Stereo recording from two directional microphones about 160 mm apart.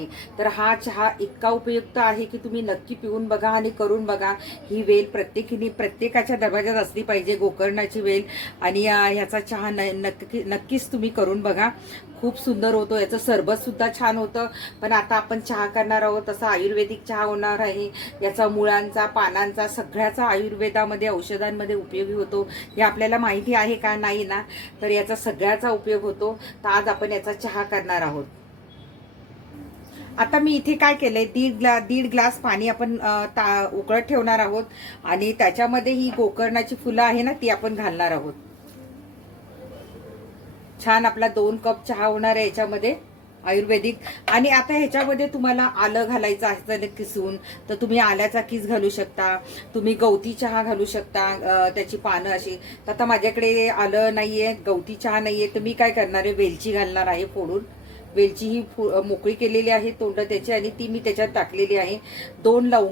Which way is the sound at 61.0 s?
40° left (ahead or behind).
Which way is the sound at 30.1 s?
35° left (ahead or behind).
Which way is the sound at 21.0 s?
40° left (ahead or behind).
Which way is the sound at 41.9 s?
40° left (ahead or behind).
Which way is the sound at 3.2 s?
30° left (ahead or behind).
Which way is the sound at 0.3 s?
30° left (ahead or behind).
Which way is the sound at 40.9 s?
40° left (ahead or behind).